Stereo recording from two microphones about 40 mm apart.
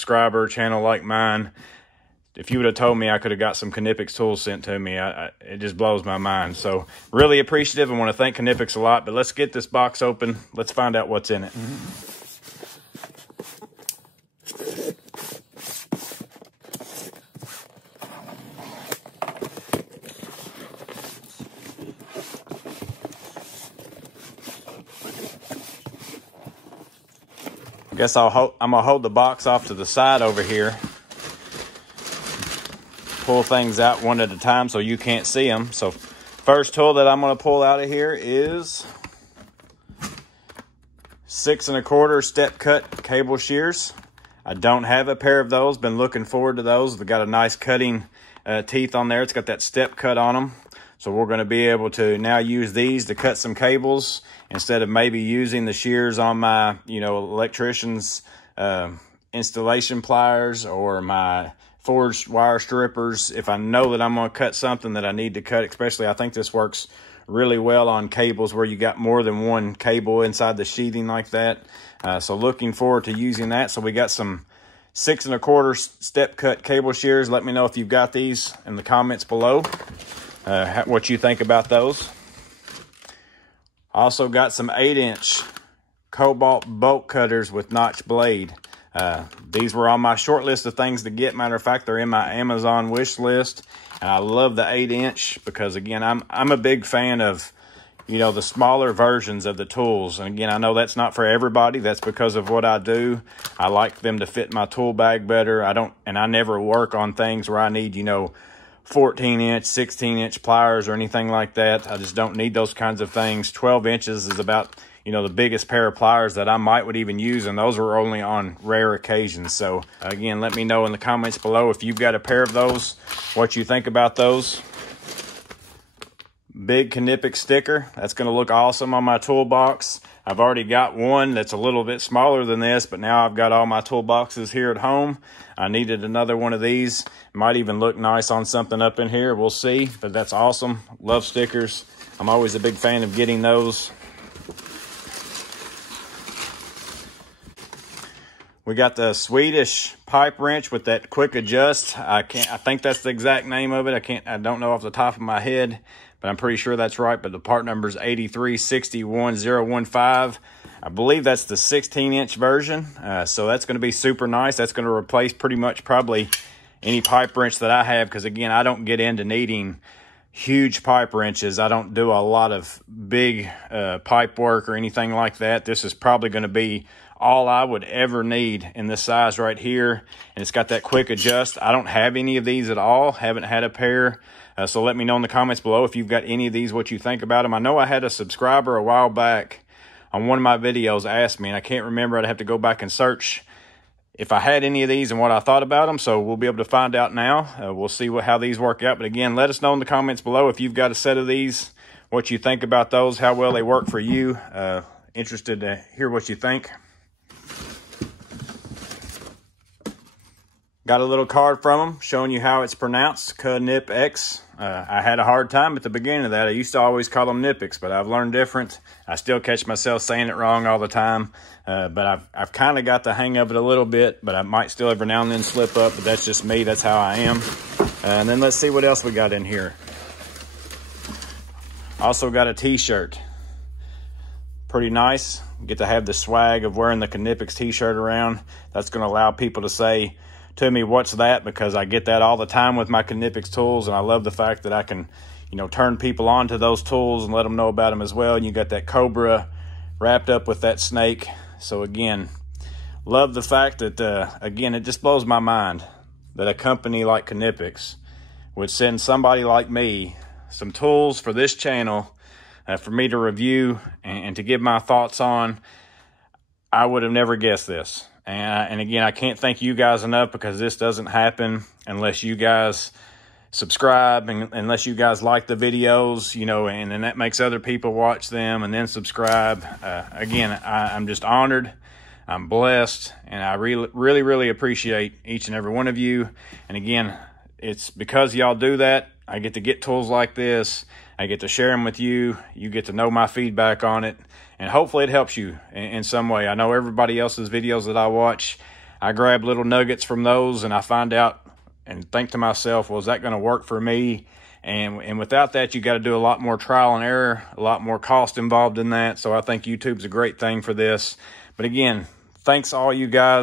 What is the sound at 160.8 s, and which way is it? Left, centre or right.
Speech, left.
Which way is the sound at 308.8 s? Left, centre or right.
Left.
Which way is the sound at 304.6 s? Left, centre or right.
Left.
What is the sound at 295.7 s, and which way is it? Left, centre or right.
Speech, left.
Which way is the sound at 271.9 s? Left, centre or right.
Left.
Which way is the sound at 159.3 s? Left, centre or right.
Left.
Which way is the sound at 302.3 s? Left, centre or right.
Left.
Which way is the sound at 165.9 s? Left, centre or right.
Left.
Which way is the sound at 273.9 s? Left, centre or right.
Left.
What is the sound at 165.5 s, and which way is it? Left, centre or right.
Speech, left.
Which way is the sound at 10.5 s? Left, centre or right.
Left.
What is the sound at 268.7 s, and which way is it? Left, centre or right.
Speech, centre.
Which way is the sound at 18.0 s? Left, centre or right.
Left.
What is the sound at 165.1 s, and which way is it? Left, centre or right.
Cutlery, left.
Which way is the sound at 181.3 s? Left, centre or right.
Left.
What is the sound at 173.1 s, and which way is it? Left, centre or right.
Speech, left.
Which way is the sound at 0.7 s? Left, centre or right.
Left.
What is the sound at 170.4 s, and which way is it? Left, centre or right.
Speech, left.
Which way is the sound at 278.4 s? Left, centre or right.
Left.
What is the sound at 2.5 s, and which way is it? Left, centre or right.
Speech, centre.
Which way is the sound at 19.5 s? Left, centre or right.
Left.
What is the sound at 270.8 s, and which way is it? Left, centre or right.
Speech, left.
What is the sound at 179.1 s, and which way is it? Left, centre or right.
Speech, left.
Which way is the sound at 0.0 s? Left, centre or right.
Centre.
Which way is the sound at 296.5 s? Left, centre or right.
Left.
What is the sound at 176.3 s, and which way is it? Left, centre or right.
Speech, left.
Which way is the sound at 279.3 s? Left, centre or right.
Left.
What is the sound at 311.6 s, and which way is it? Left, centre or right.
Speech, left.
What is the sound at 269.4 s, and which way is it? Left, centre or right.
Speech, left.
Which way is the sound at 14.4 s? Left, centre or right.
Left.